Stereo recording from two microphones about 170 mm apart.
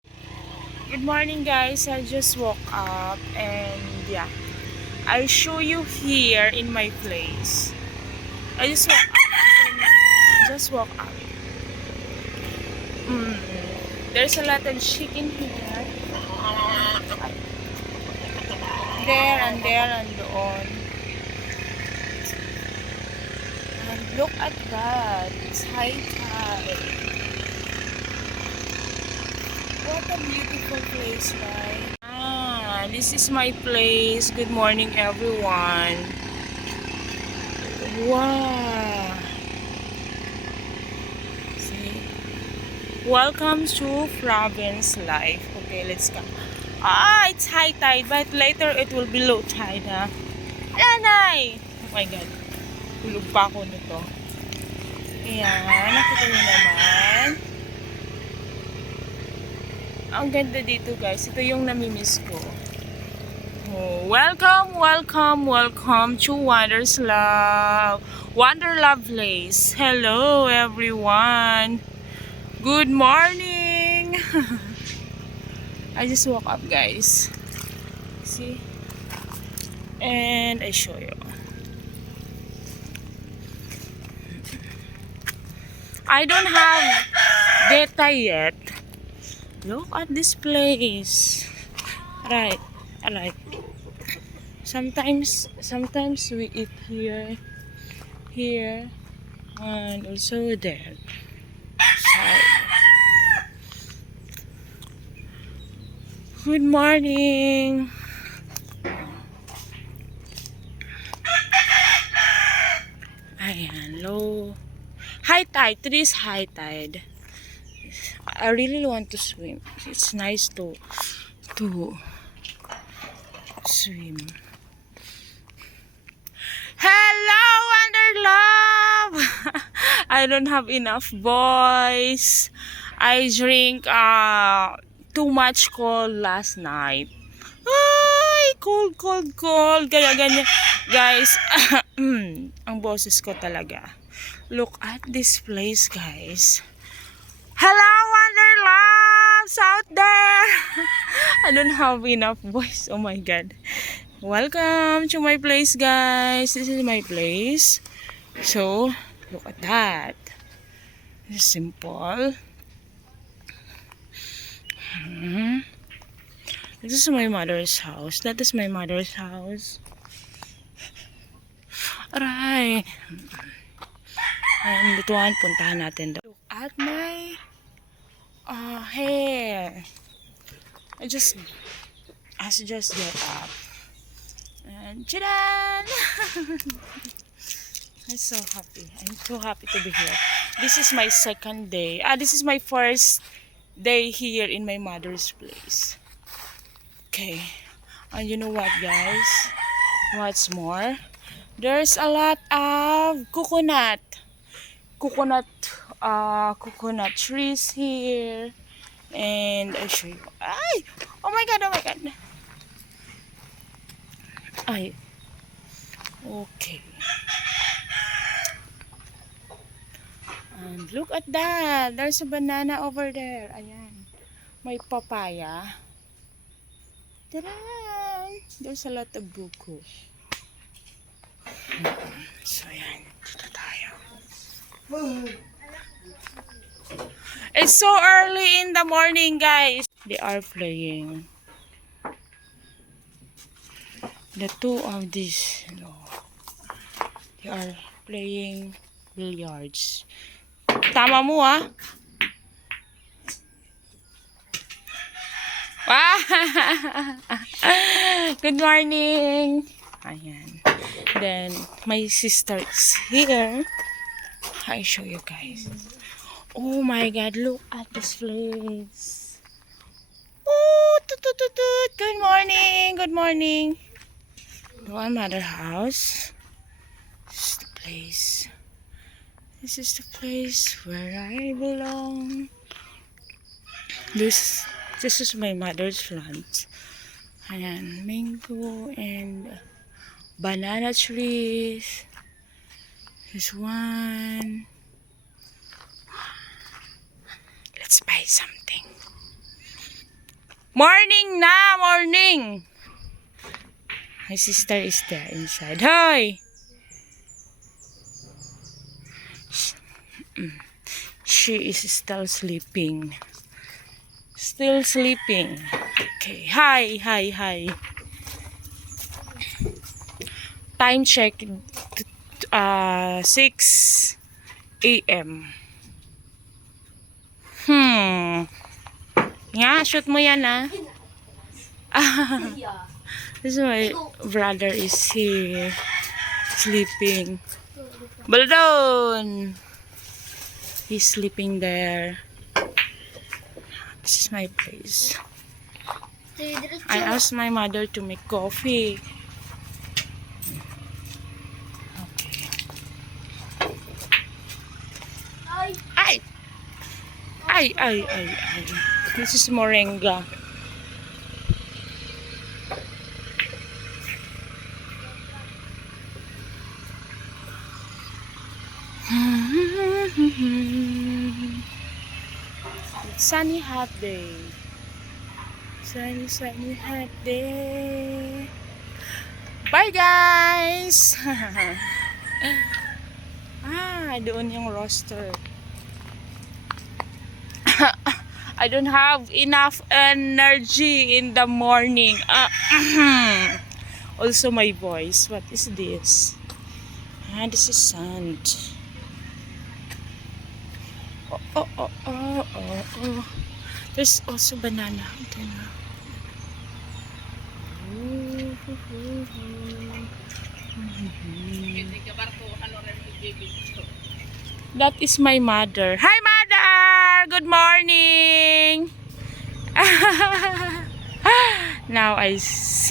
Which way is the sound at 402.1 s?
Centre (ahead or behind).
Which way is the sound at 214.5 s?
Centre (ahead or behind).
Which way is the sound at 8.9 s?
55° left (ahead or behind).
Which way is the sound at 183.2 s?
5° right (ahead or behind).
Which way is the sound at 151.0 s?
15° left (ahead or behind).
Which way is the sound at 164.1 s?
10° left (ahead or behind).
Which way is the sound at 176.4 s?
5° right (ahead or behind).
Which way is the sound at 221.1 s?
5° right (ahead or behind).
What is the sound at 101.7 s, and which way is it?
Chicken, 40° left (ahead or behind).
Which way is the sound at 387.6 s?
15° left (ahead or behind).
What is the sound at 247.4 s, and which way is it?
Female singing, centre (ahead or behind).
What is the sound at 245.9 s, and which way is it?
Walk, 5° left (ahead or behind).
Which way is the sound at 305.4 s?
10° left (ahead or behind).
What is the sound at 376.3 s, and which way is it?
A woman's voice, centre (ahead or behind).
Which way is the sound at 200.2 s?
15° left (ahead or behind).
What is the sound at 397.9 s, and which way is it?
Speech, 15° right (ahead or behind).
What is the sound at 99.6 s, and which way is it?
Speech, 35° left (ahead or behind).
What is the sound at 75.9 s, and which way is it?
Speech, 25° right (ahead or behind).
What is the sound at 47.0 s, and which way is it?
Speech, 15° left (ahead or behind).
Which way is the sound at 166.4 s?
15° left (ahead or behind).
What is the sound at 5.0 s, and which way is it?
Speech, 5° left (ahead or behind).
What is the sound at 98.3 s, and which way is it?
A woman's voice, 20° left (ahead or behind).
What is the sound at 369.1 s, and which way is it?
Humming, centre (ahead or behind).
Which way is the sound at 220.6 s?
5° right (ahead or behind).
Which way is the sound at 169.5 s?
10° left (ahead or behind).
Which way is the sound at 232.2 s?
Centre (ahead or behind).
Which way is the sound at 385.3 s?
10° left (ahead or behind).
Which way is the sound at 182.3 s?
15° left (ahead or behind).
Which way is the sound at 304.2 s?
10° left (ahead or behind).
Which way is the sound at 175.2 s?
10° left (ahead or behind).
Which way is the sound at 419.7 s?
10° left (ahead or behind).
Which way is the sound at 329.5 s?
5° left (ahead or behind).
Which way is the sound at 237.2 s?
5° left (ahead or behind).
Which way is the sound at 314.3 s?
30° left (ahead or behind).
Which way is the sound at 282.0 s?
35° left (ahead or behind).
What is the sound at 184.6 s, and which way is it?
Speech, 15° right (ahead or behind).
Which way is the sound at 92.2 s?
25° left (ahead or behind).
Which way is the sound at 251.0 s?
5° left (ahead or behind).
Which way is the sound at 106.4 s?
15° left (ahead or behind).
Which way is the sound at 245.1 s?
10° left (ahead or behind).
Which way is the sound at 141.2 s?
25° left (ahead or behind).